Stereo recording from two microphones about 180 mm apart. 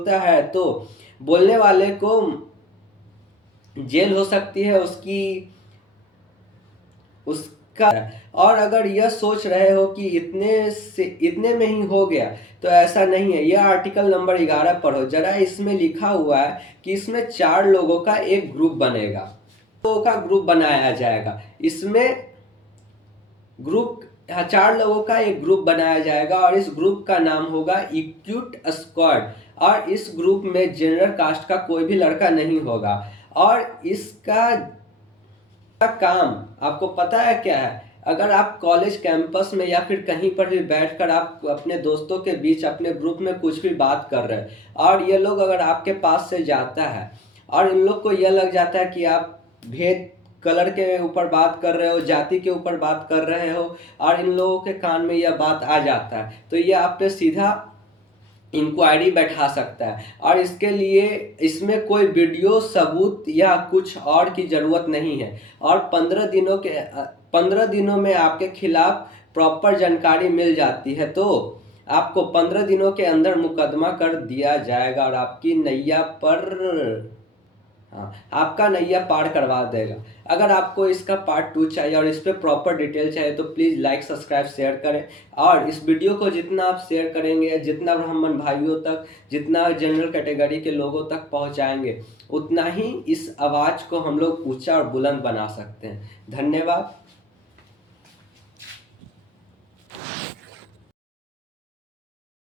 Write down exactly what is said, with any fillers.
होता है तो बोलने वाले को जेल हो सकती है, उसकी उसका और अगर यह सोच रहे हो कि इतने से इतने में ही हो गया तो ऐसा नहीं है। यह आर्टिकल नंबर ग्यारह पढ़ो जरा, इसमें लिखा हुआ है कि इसमें चार लोगों का एक ग्रुप बनेगा, लोगों का ग्रुप बनाया जाएगा। इसमें ग्रुप चार लोगों का एक ग्रुप बनाया जाएगा और इस ग्रुप का नाम होगा इक्यूट स्क्वाड और इस ग्रुप में जनरल कास्ट का कोई भी लड़का नहीं होगा। और इसका काम आपको पता है क्या है? अगर आप कॉलेज कैंपस में या फिर कहीं पर भी बैठकर आप अपने दोस्तों के बीच अपने ग्रुप में कुछ भी बात कर रहे हैं और ये लोग अगर आपके पास से जाता है और इन लोग को यह लग जाता है कि आप भेद कलर के ऊपर बात कर रहे हो, जाति के ऊपर बात कर रहे हो और इन लोगों के कान में यह बात आ जाता है तो ये आप पे सीधा इंक्वायरी बैठा सकता है। और इसके लिए इसमें कोई वीडियो सबूत या कुछ और की ज़रूरत नहीं है और पंद्रह दिनों के पंद्रह दिनों में आपके खिलाफ प्रॉपर जानकारी मिल जाती है तो आपको पंद्रह दिनों के अंदर मुकदमा कर दिया जाएगा और आपकी नैया पर हाँ आपका नैया पार करवा देगा। अगर आपको इसका पार्ट टू चाहिए और इस पर प्रॉपर डिटेल चाहिए तो प्लीज़ लाइक सब्सक्राइब शेयर करें और इस वीडियो को जितना आप शेयर करेंगे, जितना ब्राह्मण भाइयों तक, जितना जनरल कैटेगरी के लोगों तक पहुंचाएंगे, उतना ही इस आवाज़ को हम लोग ऊंचा और बुलंद बना सकते हैं। धन्यवाद।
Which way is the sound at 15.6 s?
45° left (ahead or behind).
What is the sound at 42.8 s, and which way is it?
Speech, 40° left (ahead or behind).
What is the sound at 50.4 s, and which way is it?
Speech, 50° left (ahead or behind).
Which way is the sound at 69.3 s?
50° left (ahead or behind).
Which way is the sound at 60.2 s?
50° left (ahead or behind).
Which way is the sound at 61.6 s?
50° left (ahead or behind).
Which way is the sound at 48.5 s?
45° left (ahead or behind).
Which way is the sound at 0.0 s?
50° left (ahead or behind).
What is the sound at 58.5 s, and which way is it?
Speech, 45° left (ahead or behind).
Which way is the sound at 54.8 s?
50° left (ahead or behind).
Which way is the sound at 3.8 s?
40° left (ahead or behind).